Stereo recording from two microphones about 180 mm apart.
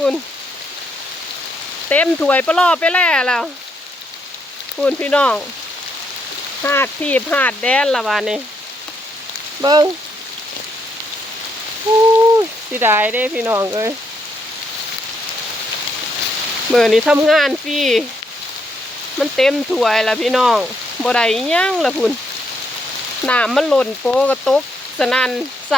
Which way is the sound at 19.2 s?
5° left (ahead or behind).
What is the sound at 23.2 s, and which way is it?
Speech, 5° left (ahead or behind).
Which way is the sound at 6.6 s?
15° left (ahead or behind).